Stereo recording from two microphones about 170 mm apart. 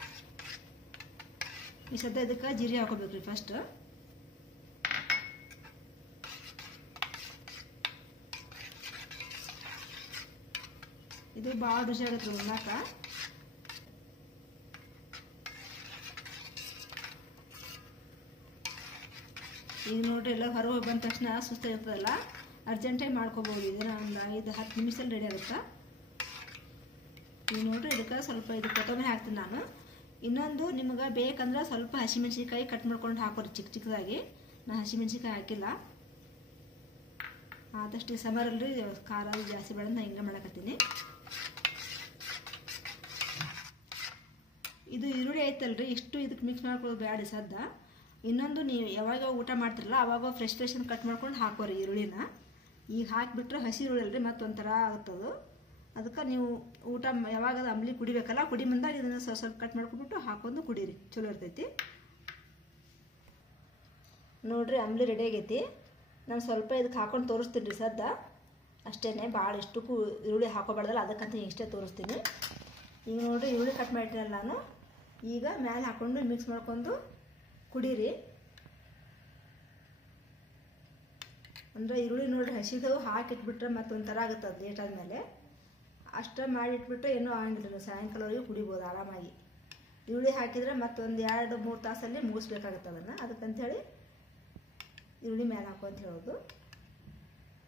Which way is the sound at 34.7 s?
65° left (ahead or behind).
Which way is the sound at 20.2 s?
70° left (ahead or behind).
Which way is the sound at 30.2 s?
70° left (ahead or behind).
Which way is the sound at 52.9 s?
65° left (ahead or behind).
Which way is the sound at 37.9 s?
70° left (ahead or behind).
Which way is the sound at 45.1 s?
65° left (ahead or behind).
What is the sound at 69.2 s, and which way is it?
Speech, 35° left (ahead or behind).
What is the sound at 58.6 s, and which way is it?
A woman's voice, 65° left (ahead or behind).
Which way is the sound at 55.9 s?
60° left (ahead or behind).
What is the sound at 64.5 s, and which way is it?
A woman's voice, 40° left (ahead or behind).